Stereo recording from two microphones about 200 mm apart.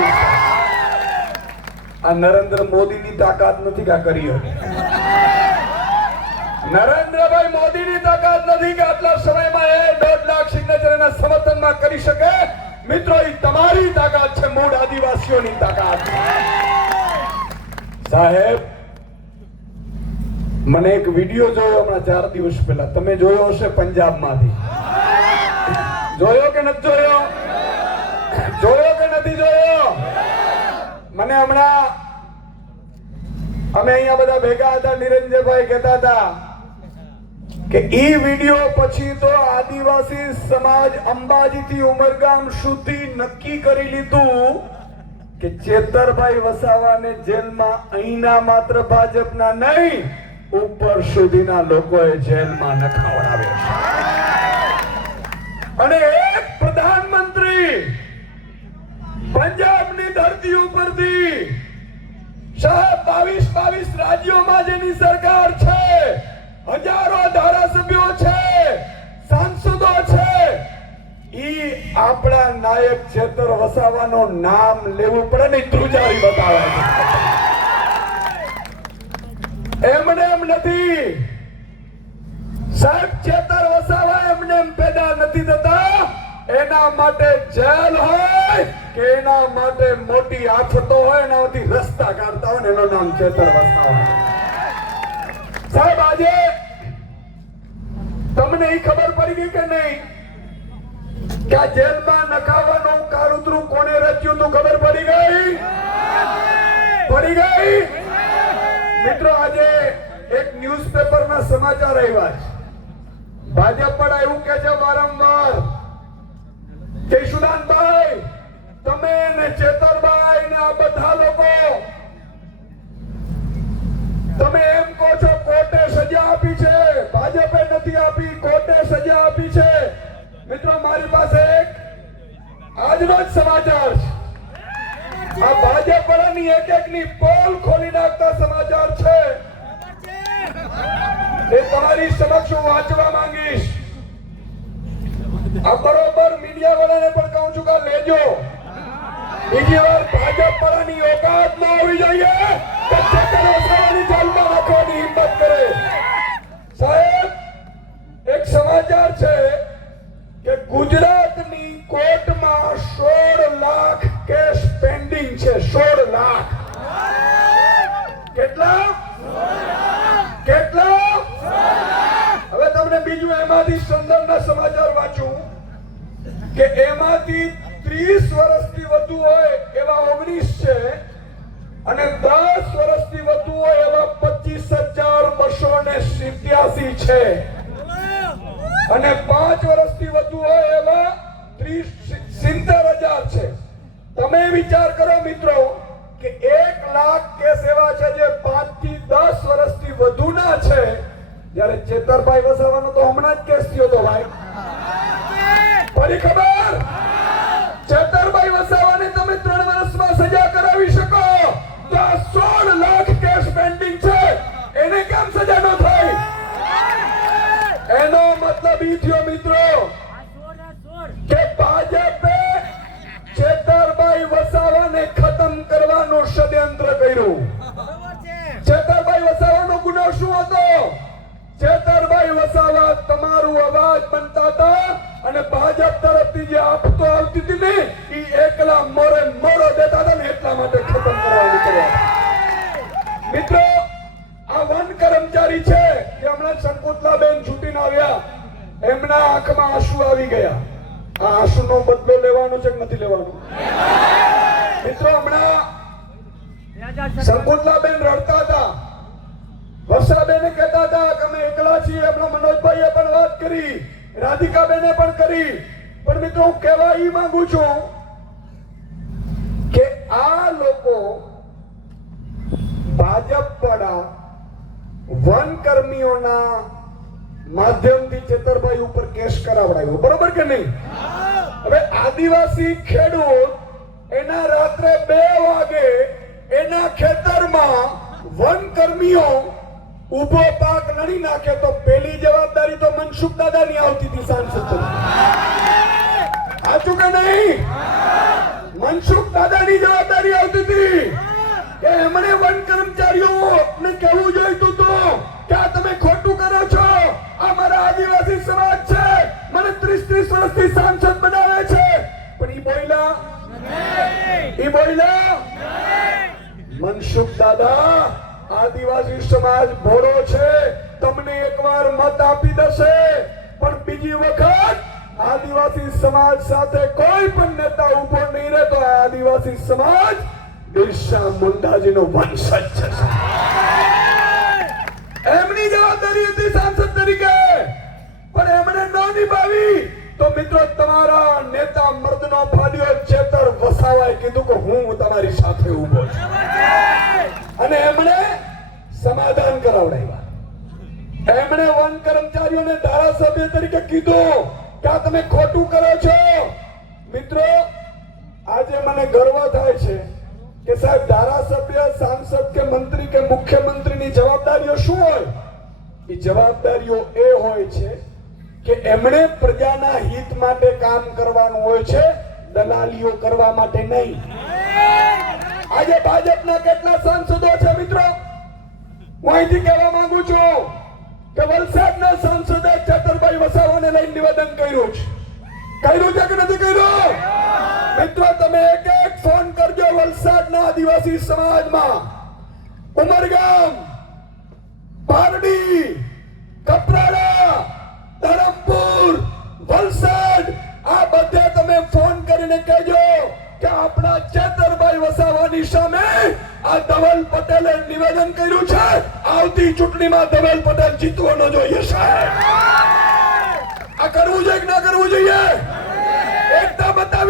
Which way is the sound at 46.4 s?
50° left (ahead or behind).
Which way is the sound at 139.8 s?
60° left (ahead or behind).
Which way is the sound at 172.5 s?
50° left (ahead or behind).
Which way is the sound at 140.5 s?
60° right (ahead or behind).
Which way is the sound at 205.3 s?
60° left (ahead or behind).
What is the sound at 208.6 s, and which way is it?
Music, 50° left (ahead or behind).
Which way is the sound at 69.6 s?
50° left (ahead or behind).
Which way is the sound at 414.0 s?
50° left (ahead or behind).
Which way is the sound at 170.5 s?
50° left (ahead or behind).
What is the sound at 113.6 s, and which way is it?
Music, 50° left (ahead or behind).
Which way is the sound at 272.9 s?
50° left (ahead or behind).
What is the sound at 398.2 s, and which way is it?
Music, 45° left (ahead or behind).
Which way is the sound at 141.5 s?
55° left (ahead or behind).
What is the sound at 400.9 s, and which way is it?
Music, 50° left (ahead or behind).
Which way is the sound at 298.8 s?
45° left (ahead or behind).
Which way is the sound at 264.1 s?
50° left (ahead or behind).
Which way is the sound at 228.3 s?
55° left (ahead or behind).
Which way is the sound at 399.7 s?
45° left (ahead or behind).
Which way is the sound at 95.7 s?
50° left (ahead or behind).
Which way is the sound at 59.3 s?
45° left (ahead or behind).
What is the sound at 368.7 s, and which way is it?
A man's voice, 50° left (ahead or behind).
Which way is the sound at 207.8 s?
50° left (ahead or behind).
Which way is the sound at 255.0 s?
45° left (ahead or behind).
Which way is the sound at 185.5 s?
50° left (ahead or behind).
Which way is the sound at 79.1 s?
35° right (ahead or behind).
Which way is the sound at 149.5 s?
50° left (ahead or behind).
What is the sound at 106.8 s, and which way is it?
A man's voice, 50° left (ahead or behind).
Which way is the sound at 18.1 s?
45° left (ahead or behind).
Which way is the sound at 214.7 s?
50° left (ahead or behind).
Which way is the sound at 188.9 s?
50° left (ahead or behind).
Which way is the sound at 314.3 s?
60° left (ahead or behind).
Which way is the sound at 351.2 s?
50° left (ahead or behind).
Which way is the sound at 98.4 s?
50° left (ahead or behind).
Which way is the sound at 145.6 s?
50° left (ahead or behind).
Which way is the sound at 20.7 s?
50° left (ahead or behind).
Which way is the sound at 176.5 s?
50° left (ahead or behind).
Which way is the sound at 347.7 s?
45° left (ahead or behind).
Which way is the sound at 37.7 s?
45° left (ahead or behind).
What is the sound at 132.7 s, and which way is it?
A man's voice, 50° left (ahead or behind).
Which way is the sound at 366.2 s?
50° left (ahead or behind).